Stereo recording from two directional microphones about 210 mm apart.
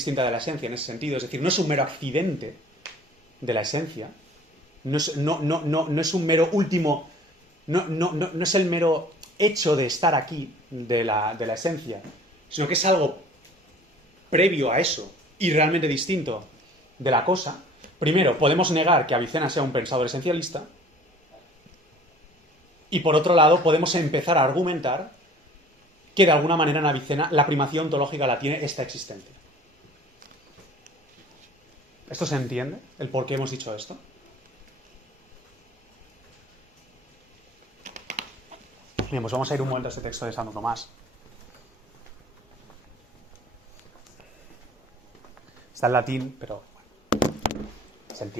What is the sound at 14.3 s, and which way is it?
Speech, 30° right (ahead or behind).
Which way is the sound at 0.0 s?
25° right (ahead or behind).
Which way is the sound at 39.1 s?
Centre (ahead or behind).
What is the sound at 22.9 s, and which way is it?
Speech, 25° right (ahead or behind).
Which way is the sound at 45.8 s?
15° right (ahead or behind).